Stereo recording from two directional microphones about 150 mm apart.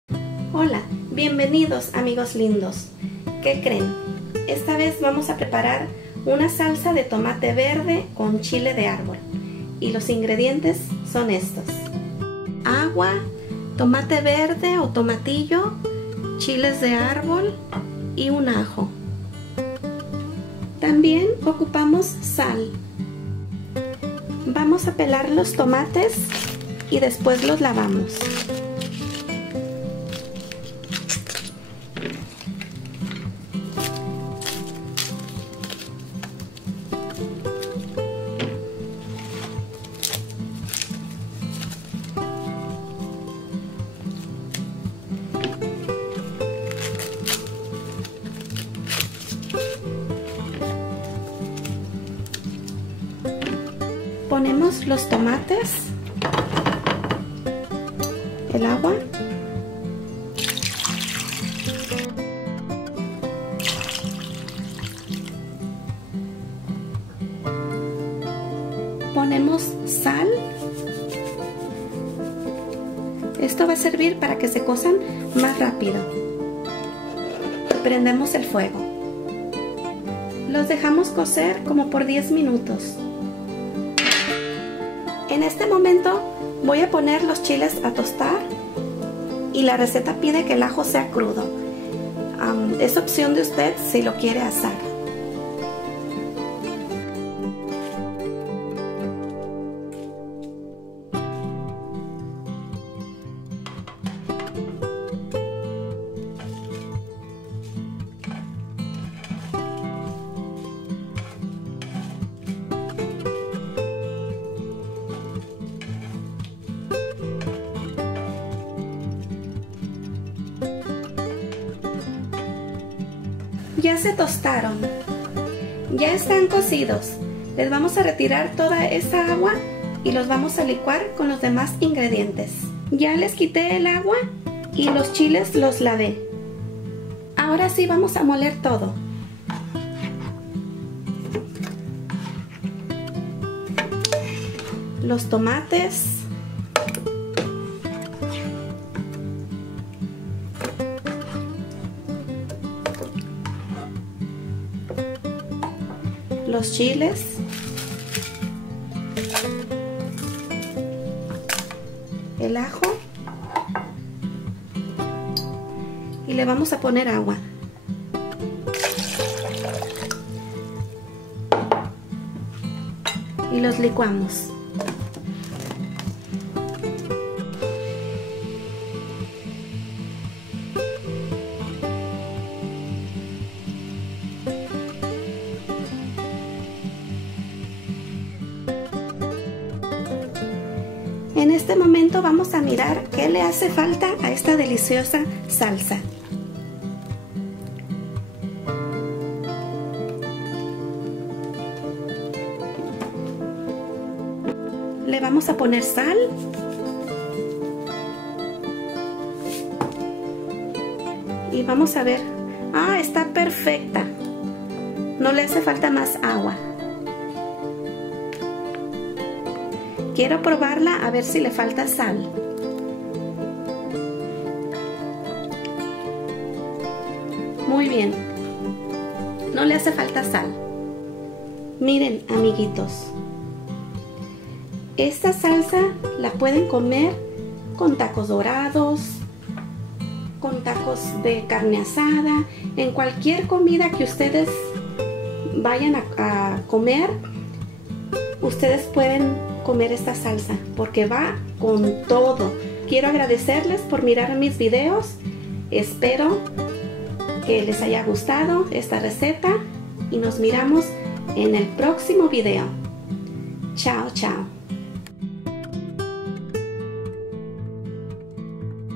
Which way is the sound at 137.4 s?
25° left (ahead or behind).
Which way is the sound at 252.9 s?
30° left (ahead or behind).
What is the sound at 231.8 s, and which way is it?
A woman's voice, 30° left (ahead or behind).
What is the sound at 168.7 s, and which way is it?
Music, 5° right (ahead or behind).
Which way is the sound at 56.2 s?
Centre (ahead or behind).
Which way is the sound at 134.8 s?
30° left (ahead or behind).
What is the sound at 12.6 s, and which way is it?
A woman's voice, 25° left (ahead or behind).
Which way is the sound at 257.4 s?
30° left (ahead or behind).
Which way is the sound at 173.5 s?
25° left (ahead or behind).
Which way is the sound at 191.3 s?
25° left (ahead or behind).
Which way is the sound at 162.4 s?
20° left (ahead or behind).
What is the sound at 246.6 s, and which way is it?
Speech, 30° left (ahead or behind).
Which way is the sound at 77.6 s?
30° left (ahead or behind).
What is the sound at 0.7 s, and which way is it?
A woman's voice, 30° left (ahead or behind).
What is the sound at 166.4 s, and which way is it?
Speech, 25° left (ahead or behind).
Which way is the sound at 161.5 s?
5° right (ahead or behind).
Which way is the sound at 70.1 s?
30° left (ahead or behind).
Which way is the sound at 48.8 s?
10° left (ahead or behind).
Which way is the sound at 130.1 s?
25° left (ahead or behind).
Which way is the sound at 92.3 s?
20° left (ahead or behind).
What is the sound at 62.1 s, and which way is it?
Music, 50° right (ahead or behind).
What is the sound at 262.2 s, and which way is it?
Speech, 30° left (ahead or behind).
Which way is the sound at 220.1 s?
20° left (ahead or behind).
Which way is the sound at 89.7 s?
20° left (ahead or behind).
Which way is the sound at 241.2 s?
30° left (ahead or behind).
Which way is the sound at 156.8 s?
25° left (ahead or behind).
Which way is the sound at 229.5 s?
25° left (ahead or behind).